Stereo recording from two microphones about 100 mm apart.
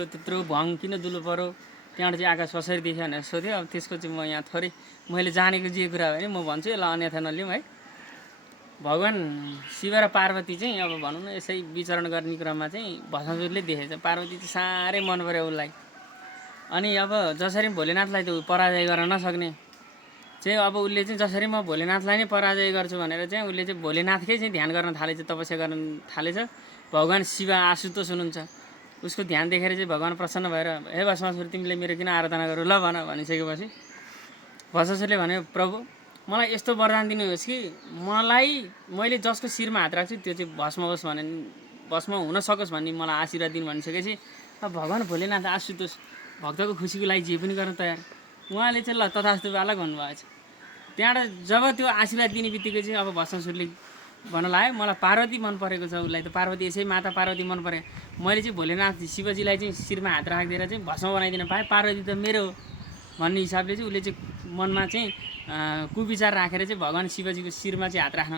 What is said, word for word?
त्यत्रो भङ किन दुलो पर्यो त्यहाँबाट चाहिँ आकाश कसरी देख्यो भनेर सोध्यो। अब त्यसको चाहिँ म यहाँ थोरै मैले जानेको जे कुरा हो भने म भन्छु यसलाई अन्यथा नलिउँ है। भगवान् शिव र पार्वती चाहिँ अब भनौँ न यसै विचरण गर्ने क्रममा चाहिँ भस्मासुरले देखेछ। पार्वती चाहिँ साह्रै मन पर्यो उसलाई। अनि अब जसरी भोलेनाथलाई त पराजय गर्न नसक्ने चाहिँ अब उसले चाहिँ जसरी म भोलेनाथलाई नै पराजय गर्छु भनेर चाहिँ उसले चाहिँ भोलेनाथकै चाहिँ ध्यान गर्न थालेछ, तपस्या गर्न थालेछ। भगवान् शिव आशुतोष हुनुहुन्छ, उसको ध्यान देखेर चाहिँ भगवान् प्रसन्न भएर हे भस्मासुर तिमीले मेरो किन आराधना गरौ ल भन भनिसकेपछि भस्मासुरले भन्यो प्रभु मलाई यस्तो वरदान दिनुहोस् कि मलाई मैले जसको शिरमा हात राख्छु त्यो चाहिँ भस्म होस् भने भस्म हुन सकोस् भन्ने मलाई आशीर्वाद दिनु भनिसकेपछि अब भगवान् भोलेनाथ आशुतोष भक्तको खुसीको लागि जे पनि गर्न तयार। उहाँले चाहिँ ल तथास्तु बालक भन्नुभएको छ। त्यहाँबाट जब त्यो आशीर्वाद दिने बित्तिकै चाहिँ अब भस्मासुरले भन्न लाग्यो मलाई पार्वती मन परेको छ, उसलाई त पार्वती यसै माता पार्वती मन परे। मैले चाहिँ भोलेनाथ शिवजीलाई चाहिँ शिरमा हात राखिदिएर चाहिँ भस्म बनाइदिन पाएँ, पार्वती त मेरो हो भन्ने हिसाबले चाहिँ उसले चाहिँ मनमा चाहिँ कुविचार राखेर चाहिँ भगवान् शिवजीको शिरमा चाहिँ हात राख्न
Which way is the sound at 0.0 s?
50° left (ahead or behind).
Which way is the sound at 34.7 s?
40° left (ahead or behind).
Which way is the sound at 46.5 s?
55° left (ahead or behind).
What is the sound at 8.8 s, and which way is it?
Speech, 45° left (ahead or behind).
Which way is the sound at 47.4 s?
40° left (ahead or behind).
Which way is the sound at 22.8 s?
45° left (ahead or behind).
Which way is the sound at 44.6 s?
30° left (ahead or behind).